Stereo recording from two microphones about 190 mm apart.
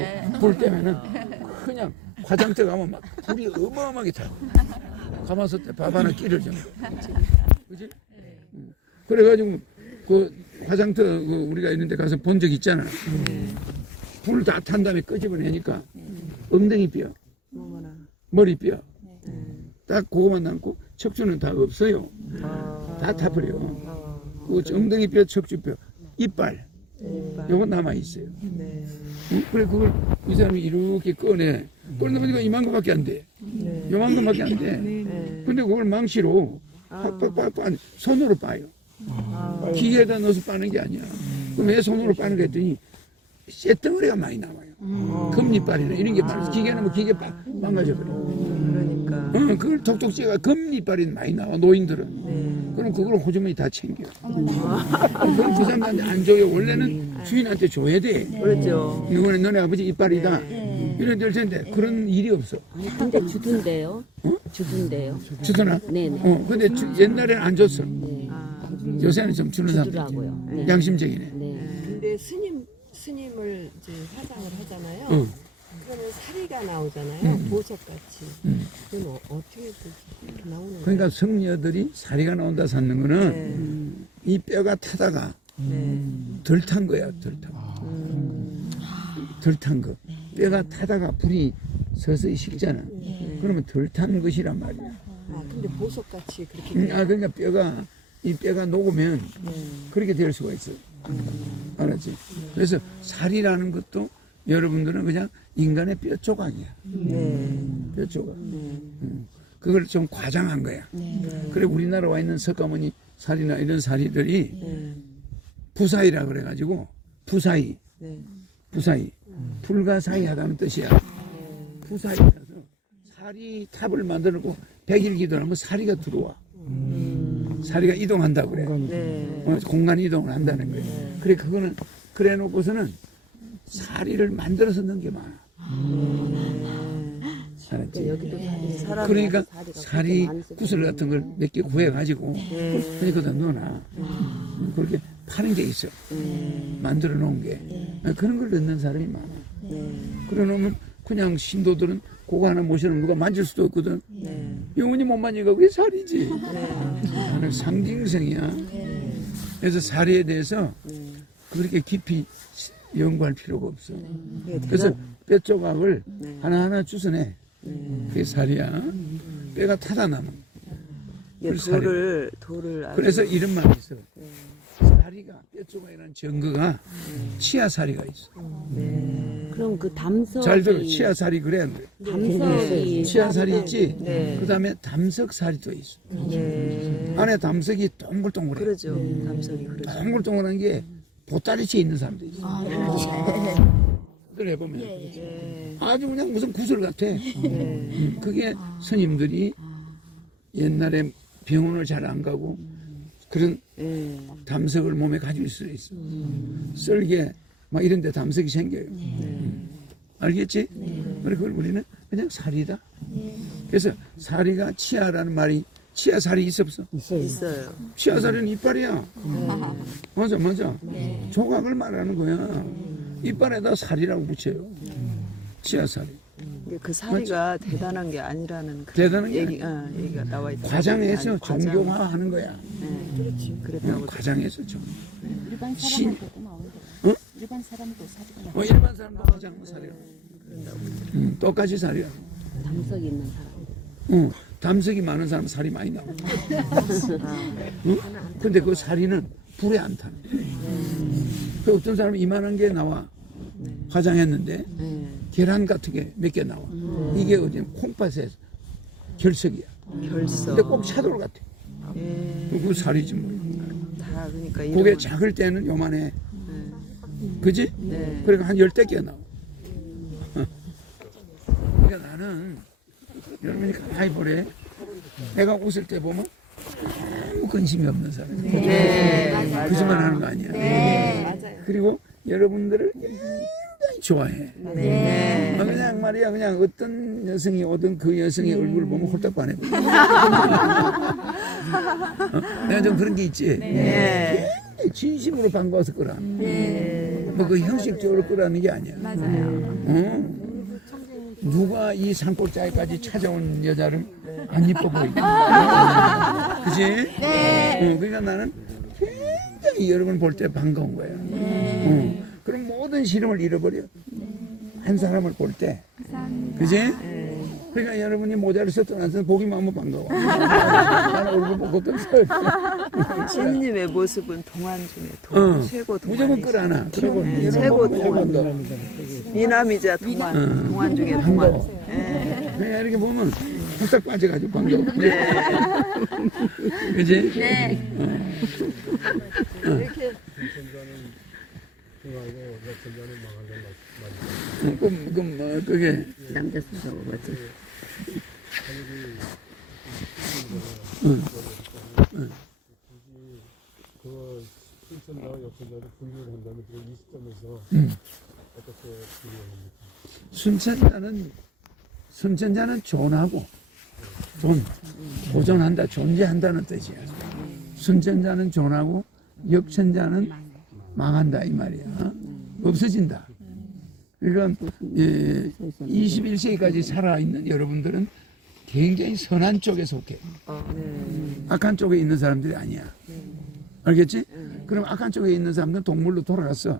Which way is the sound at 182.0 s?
30° right (ahead or behind).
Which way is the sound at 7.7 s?
75° right (ahead or behind).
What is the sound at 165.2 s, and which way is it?
Speech, 70° right (ahead or behind).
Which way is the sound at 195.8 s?
70° right (ahead or behind).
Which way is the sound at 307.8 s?
80° right.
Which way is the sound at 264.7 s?
75° right (ahead or behind).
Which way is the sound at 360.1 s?
75° right (ahead or behind).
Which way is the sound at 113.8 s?
75° right (ahead or behind).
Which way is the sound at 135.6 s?
30° right (ahead or behind).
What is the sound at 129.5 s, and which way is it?
Speech, 65° right (ahead or behind).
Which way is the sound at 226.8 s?
5° right (ahead or behind).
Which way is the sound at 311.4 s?
30° right (ahead or behind).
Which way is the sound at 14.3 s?
75° right (ahead or behind).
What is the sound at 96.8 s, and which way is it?
Speech, 65° right (ahead or behind).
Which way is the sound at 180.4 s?
70° right (ahead or behind).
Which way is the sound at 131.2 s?
55° right (ahead or behind).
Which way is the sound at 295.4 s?
65° right (ahead or behind).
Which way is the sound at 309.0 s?
65° right (ahead or behind).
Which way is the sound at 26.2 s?
70° right (ahead or behind).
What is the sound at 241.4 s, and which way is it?
Speech, 75° right (ahead or behind).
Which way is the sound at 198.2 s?
75° right (ahead or behind).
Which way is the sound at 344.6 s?
55° right (ahead or behind).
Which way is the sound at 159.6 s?
75° right (ahead or behind).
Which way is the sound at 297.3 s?
65° right (ahead or behind).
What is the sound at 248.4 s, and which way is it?
Speech, 75° right (ahead or behind).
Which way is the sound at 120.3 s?
65° right (ahead or behind).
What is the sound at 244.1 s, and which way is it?
Speech, 75° right (ahead or behind).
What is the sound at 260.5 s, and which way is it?
Speech, 75° right (ahead or behind).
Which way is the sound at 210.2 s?
70° right (ahead or behind).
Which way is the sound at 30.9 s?
60° right (ahead or behind).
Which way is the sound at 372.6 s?
90° right.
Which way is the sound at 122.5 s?
60° right (ahead or behind).